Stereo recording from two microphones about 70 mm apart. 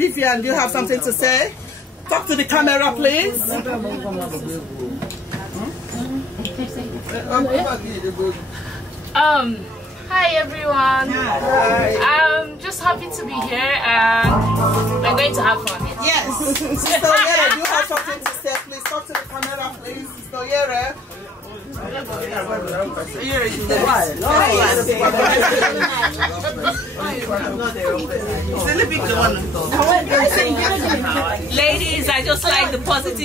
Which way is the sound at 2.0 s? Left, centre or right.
Left.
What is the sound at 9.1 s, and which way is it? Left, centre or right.
A woman's voice, centre.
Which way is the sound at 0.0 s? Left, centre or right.
Left.